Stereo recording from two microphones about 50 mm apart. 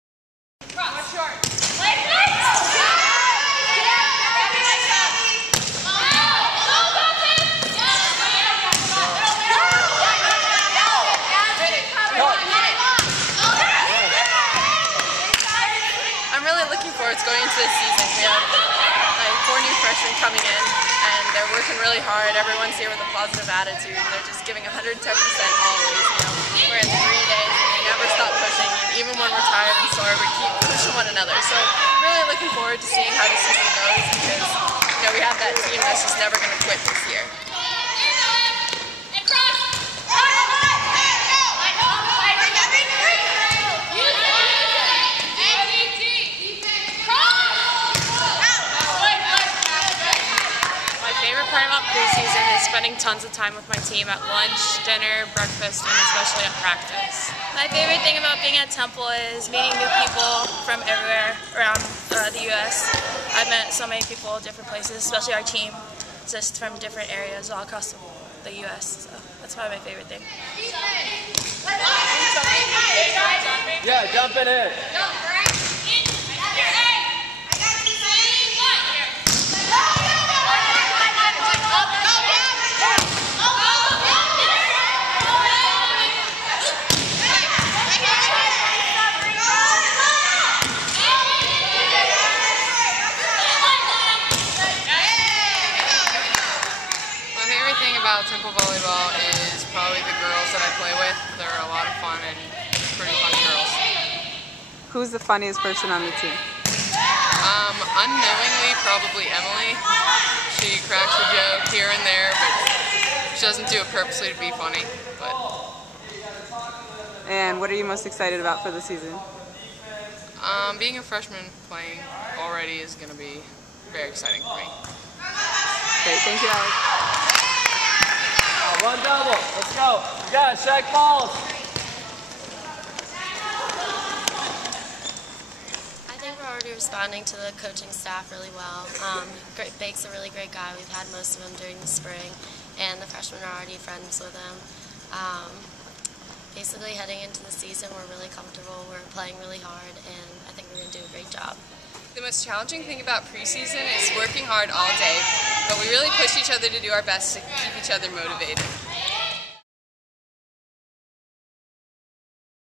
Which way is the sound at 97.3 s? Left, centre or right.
Centre.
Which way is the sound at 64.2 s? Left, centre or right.
Centre.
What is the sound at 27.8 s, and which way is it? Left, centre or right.
Speech, centre.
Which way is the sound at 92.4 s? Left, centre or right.
Right.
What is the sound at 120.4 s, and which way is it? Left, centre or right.
Speech, centre.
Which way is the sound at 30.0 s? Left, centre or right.
Centre.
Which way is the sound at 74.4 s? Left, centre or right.
Right.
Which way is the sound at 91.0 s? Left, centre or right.
Centre.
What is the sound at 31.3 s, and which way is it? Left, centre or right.
Speech, right.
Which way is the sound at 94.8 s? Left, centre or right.
Centre.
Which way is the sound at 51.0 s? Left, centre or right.
Centre.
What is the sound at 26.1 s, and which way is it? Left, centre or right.
Speech, right.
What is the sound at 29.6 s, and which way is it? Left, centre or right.
Speech, right.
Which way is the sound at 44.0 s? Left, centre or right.
Centre.